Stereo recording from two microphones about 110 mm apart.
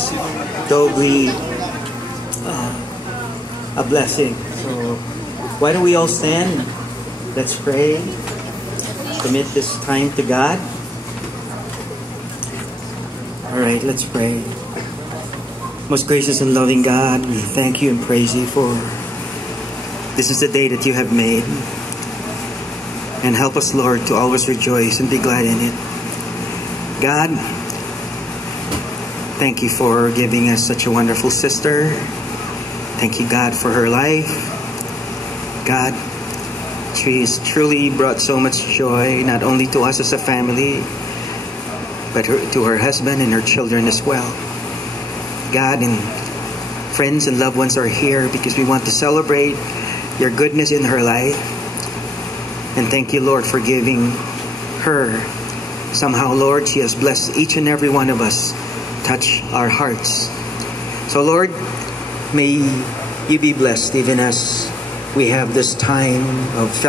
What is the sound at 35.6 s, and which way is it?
Speech, 30° left (ahead or behind).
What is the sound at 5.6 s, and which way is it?
A man's voice, 35° left (ahead or behind).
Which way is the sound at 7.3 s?
20° left (ahead or behind).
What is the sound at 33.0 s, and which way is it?
Speech, 30° left (ahead or behind).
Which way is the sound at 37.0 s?
30° left (ahead or behind).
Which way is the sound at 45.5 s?
35° left (ahead or behind).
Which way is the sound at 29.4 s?
30° left (ahead or behind).